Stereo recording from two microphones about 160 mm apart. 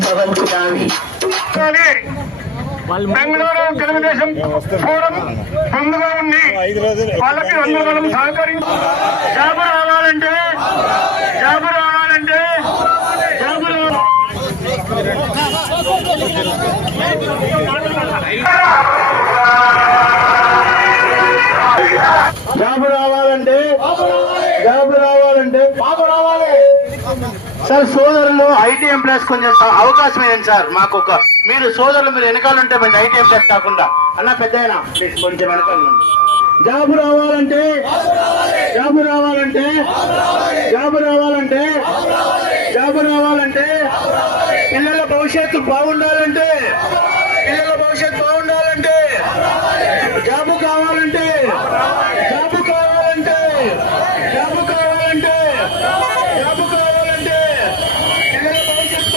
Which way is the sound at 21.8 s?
20° right (ahead or behind).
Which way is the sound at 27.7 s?
30° left (ahead or behind).